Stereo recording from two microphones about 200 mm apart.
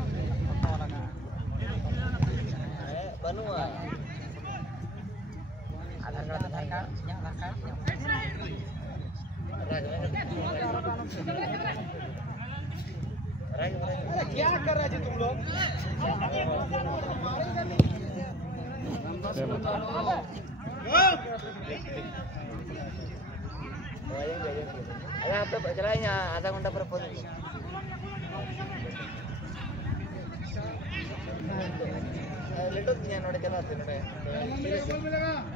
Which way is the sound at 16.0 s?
35° left (ahead or behind).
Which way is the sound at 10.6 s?
50° left (ahead or behind).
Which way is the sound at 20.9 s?
45° left (ahead or behind).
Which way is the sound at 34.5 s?
55° left (ahead or behind).